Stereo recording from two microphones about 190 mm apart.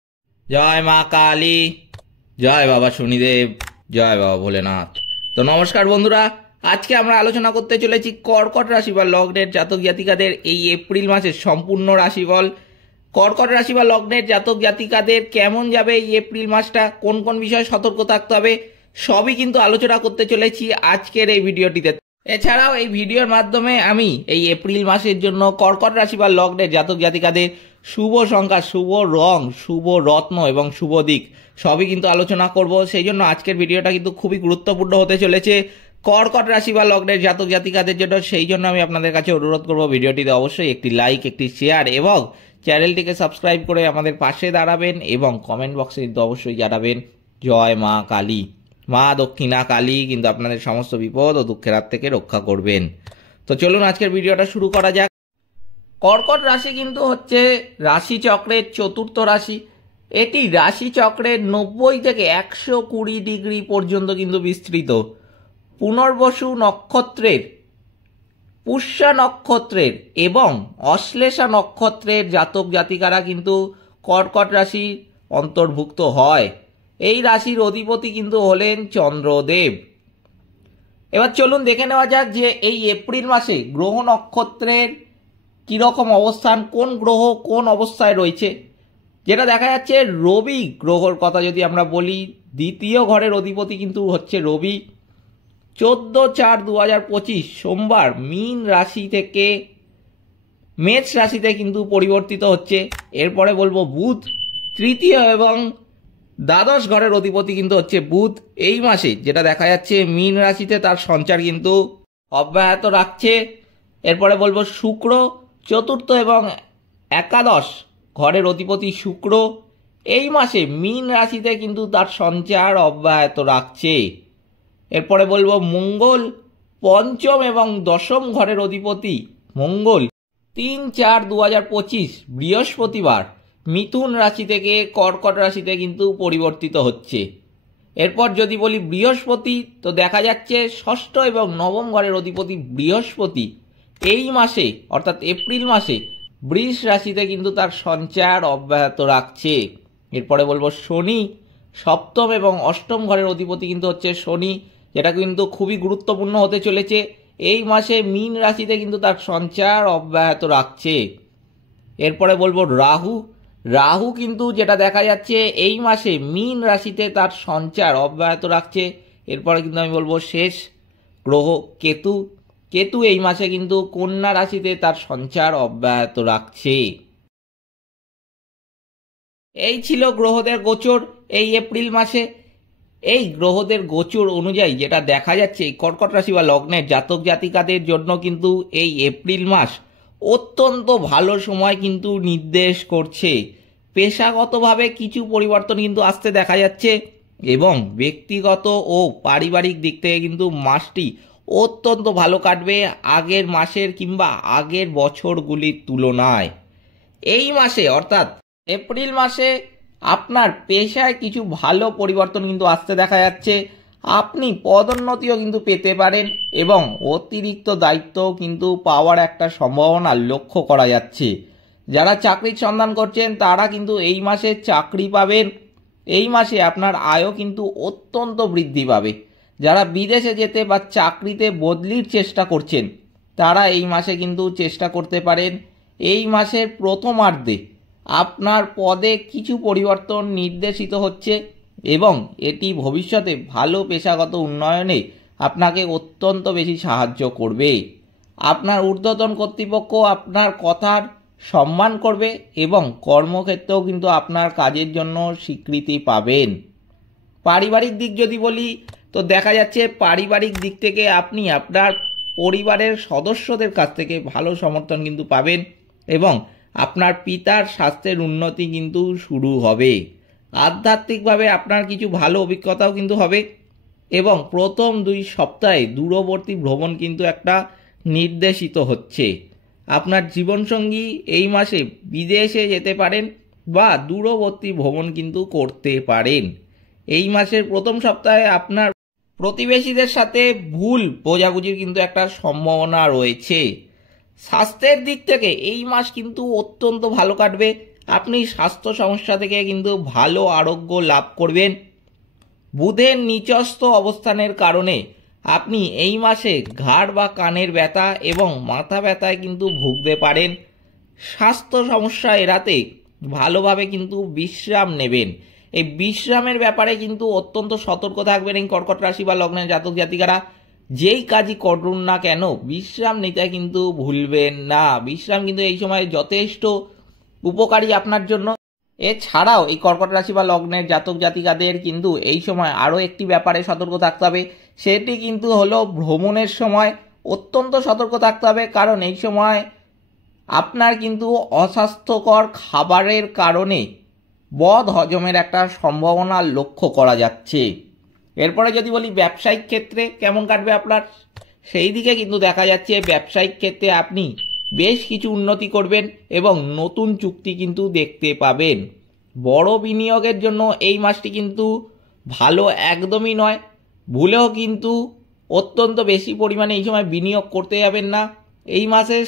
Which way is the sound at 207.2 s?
55° left (ahead or behind).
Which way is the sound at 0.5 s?
45° left (ahead or behind).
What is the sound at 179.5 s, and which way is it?
A man's voice, 45° left (ahead or behind).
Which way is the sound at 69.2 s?
30° left (ahead or behind).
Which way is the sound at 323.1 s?
30° left (ahead or behind).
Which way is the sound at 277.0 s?
45° left (ahead or behind).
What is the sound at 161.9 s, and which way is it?
A man's voice, 40° left (ahead or behind).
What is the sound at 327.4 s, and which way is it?
Speech, 30° left (ahead or behind).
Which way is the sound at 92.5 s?
35° left (ahead or behind).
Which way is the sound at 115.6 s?
30° left (ahead or behind).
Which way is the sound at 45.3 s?
30° left (ahead or behind).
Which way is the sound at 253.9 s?
25° left (ahead or behind).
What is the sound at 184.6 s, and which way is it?
Speech, 35° left (ahead or behind).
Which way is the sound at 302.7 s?
50° left (ahead or behind).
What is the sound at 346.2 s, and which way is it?
Speech, 20° left (ahead or behind).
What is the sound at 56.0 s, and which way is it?
Speech, 30° left (ahead or behind).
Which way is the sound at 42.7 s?
35° left (ahead or behind).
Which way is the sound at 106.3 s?
65° left (ahead or behind).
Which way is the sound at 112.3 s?
35° left (ahead or behind).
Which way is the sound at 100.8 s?
40° left (ahead or behind).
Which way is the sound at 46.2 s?
30° left (ahead or behind).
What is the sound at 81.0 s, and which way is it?
Speech, 30° left (ahead or behind).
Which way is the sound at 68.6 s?
30° left (ahead or behind).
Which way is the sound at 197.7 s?
45° left (ahead or behind).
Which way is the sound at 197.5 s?
60° left (ahead or behind).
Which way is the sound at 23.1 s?
50° left (ahead or behind).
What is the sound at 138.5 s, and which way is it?
A man's voice, 35° left (ahead or behind).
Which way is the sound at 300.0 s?
40° left (ahead or behind).